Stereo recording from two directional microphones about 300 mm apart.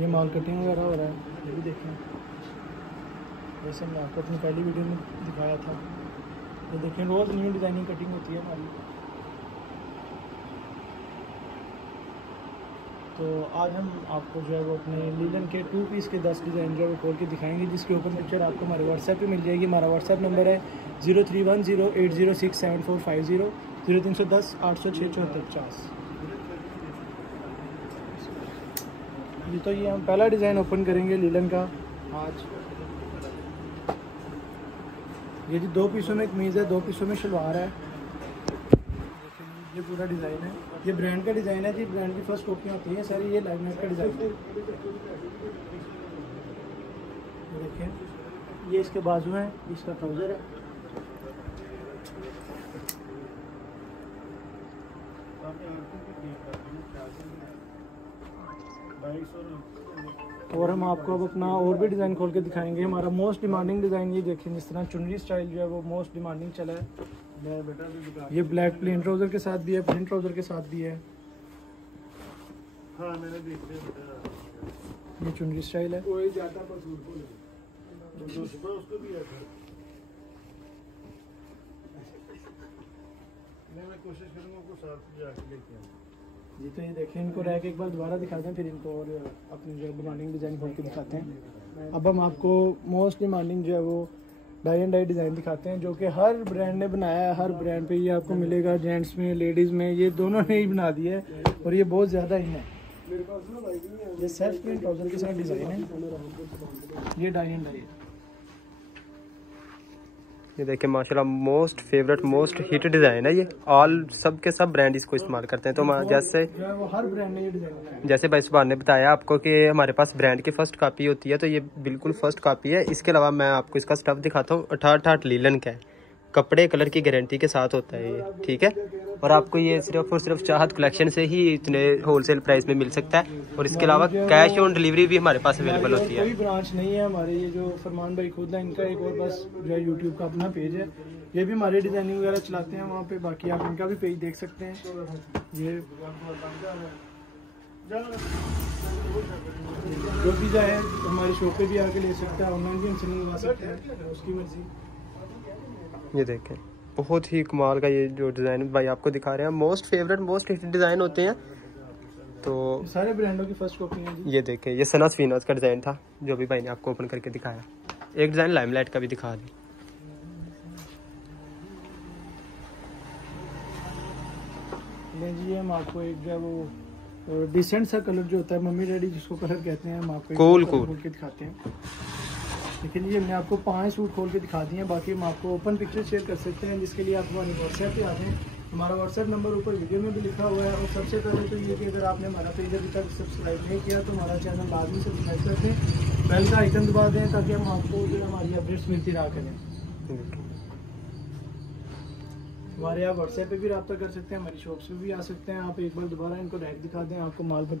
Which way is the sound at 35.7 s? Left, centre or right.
Centre.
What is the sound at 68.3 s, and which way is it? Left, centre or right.
Speech, centre.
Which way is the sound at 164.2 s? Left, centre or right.
Centre.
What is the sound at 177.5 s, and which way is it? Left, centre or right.
Speech, left.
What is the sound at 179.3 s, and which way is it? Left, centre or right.
Speech, centre.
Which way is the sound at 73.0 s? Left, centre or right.
Centre.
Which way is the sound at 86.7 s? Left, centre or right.
Centre.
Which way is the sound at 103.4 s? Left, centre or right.
Centre.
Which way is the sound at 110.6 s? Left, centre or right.
Centre.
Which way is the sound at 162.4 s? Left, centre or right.
Centre.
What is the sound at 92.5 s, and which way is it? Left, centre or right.
Speech, left.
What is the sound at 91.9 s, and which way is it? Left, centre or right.
A man's voice, left.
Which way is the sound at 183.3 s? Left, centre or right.
Centre.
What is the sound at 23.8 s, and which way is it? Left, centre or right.
Speech, right.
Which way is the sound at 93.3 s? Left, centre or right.
Centre.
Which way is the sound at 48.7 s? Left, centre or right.
Centre.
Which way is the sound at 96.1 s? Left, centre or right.
Centre.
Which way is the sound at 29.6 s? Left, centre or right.
Centre.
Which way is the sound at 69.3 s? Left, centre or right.
Centre.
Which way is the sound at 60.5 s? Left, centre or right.
Centre.